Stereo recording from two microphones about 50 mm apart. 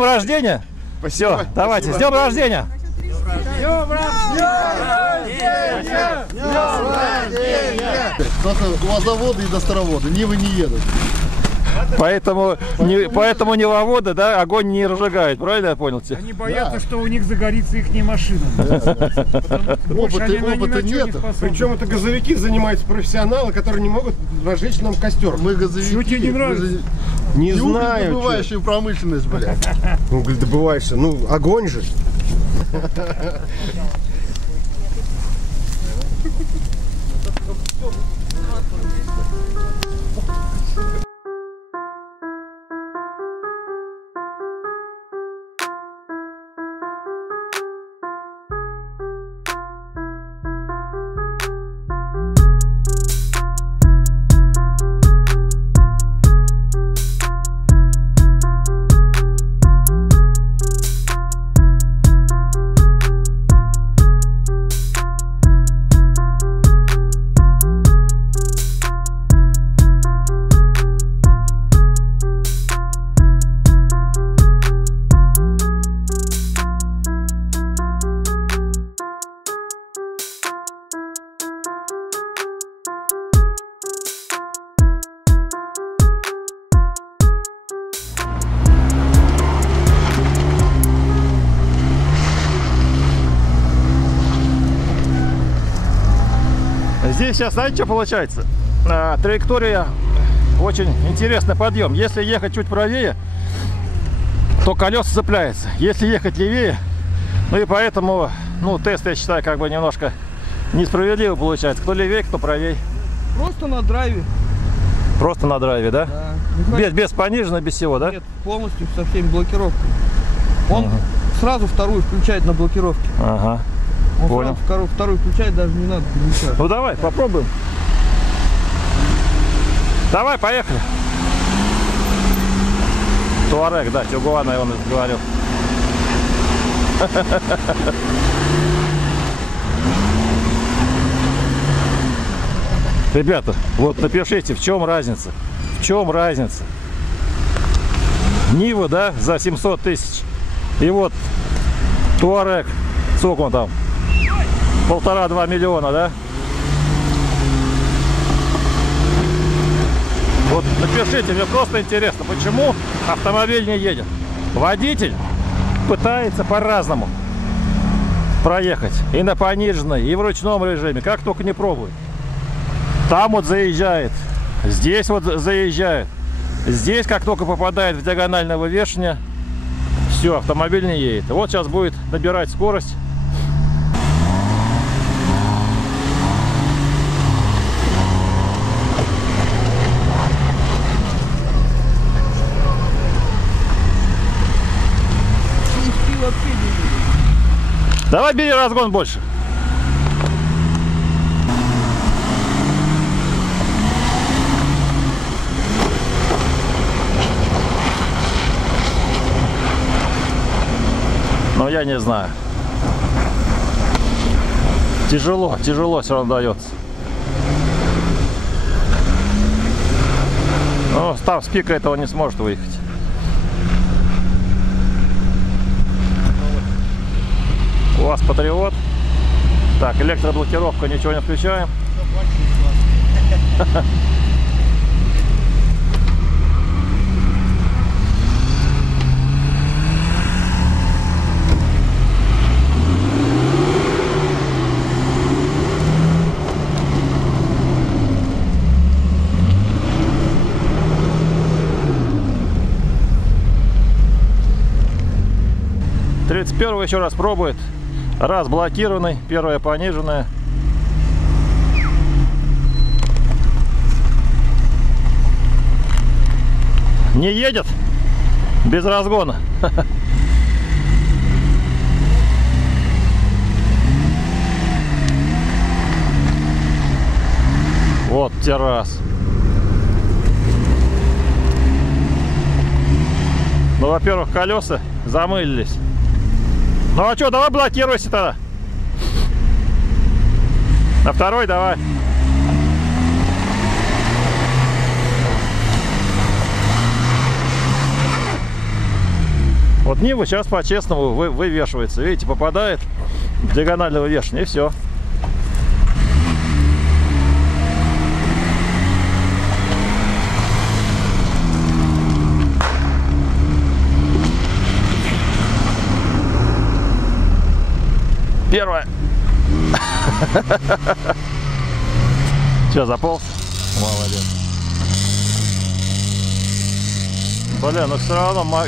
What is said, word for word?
рождения. Спасибо. Все, давайте, спасибо. С днем рождения. У вас заводы и достроводы, Нивы не едут. Поэтому, не, поэтому Нивоводы, да, огонь не разжигают, правильно я понял? Они боятся, да, что у них загорится их машина. Да, да. Опыта, опыта нет. Причем это газовики занимаются профессионалы, которые не могут разжечь нам костер. Мы газовики. Что тебе не нравится? Не знаю. Добывающая промышленность, блядь. Ну, добывающая, ну, огонь же. Здесь сейчас, знаете, что получается? А, траектория очень интересный подъем. Если ехать чуть правее, то колеса цепляются. Если ехать левее, ну и поэтому, ну, тест, я считаю, как бы немножко несправедливо получается. Кто левее, кто правее. Просто на драйве. Просто на драйве, да? Да. Без, без пониженного, без всего, да? Нет, полностью со всеми блокировками. Он ага. сразу вторую включает на блокировке. Ага. Он понял. Вторую, вторую включать даже не надо. Не ну давай, попробуем. Давай, поехали. Туарек, да, Тигуана, он говорил. Ребята, вот напишите, в чем разница. В чем разница? Нива, да, за семьсот тысяч. И вот Туарек, сколько он там? Полтора-два миллиона, да? Вот напишите, мне просто интересно, почему автомобиль не едет. Водитель пытается по-разному проехать. И на пониженной, и в ручном режиме, как только не пробует. Там вот заезжает, здесь вот заезжает. Здесь, как только попадает в диагонального вешания, все, автомобиль не едет. Вот сейчас будет набирать скорость. Давай бери разгон больше. Но я не знаю. Тяжело, тяжело все равно дается. Ну, став с пика этого не сможет выехать. У вас Патриот. Так, электроблокировка, ничего не включаем. тридцать первый еще раз пробует. Раз блокированный, первая пониженная. Не едет без разгона. Вот те раз. Ну, во-первых, колеса замылились. Ну а что, давай блокируйся тогда. На второй давай. Вот Нива сейчас по-честному вы, вывешивается. Видите, попадает в диагонального вешания и все. Первое. Че, заполз? Молодец. Блин, ну все равно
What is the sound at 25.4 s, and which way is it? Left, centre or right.
Speech, centre.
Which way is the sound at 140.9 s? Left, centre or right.
Centre.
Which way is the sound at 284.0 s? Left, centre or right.
Left.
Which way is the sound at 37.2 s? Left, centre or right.
Centre.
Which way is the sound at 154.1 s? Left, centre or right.
Centre.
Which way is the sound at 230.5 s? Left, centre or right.
Left.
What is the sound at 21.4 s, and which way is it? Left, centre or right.
Speech, right.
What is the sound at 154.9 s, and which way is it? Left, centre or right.
Speech, left.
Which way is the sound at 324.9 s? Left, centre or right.
Centre.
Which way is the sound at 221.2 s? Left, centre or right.
Left.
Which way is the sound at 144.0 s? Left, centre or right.
Left.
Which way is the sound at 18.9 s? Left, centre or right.
Left.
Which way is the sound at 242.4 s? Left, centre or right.
Centre.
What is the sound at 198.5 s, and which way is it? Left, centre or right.
A man's voice, left.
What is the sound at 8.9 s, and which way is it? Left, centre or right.
Speech, centre.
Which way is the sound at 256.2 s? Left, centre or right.
Left.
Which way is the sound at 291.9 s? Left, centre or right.
Centre.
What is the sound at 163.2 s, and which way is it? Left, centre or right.
Speech, left.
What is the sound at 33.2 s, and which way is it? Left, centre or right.
Speech, left.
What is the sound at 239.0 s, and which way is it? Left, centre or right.
Vehicle, left.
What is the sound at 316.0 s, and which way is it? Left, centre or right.
Vehicle, right.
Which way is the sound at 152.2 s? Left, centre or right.
Left.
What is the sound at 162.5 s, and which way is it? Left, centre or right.
Speech, left.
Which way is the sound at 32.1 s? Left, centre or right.
Left.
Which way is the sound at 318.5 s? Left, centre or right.
Left.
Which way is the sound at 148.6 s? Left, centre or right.
Left.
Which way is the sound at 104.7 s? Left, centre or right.
Left.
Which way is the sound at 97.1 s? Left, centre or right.
Left.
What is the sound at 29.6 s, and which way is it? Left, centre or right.
Speech, centre.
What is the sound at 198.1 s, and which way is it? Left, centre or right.
Speech, centre.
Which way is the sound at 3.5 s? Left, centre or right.
Left.